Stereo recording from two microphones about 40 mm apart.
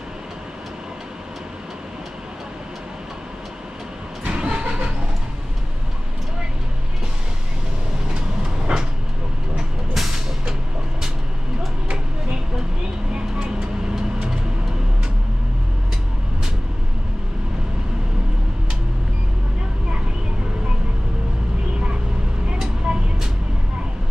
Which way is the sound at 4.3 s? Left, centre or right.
Right.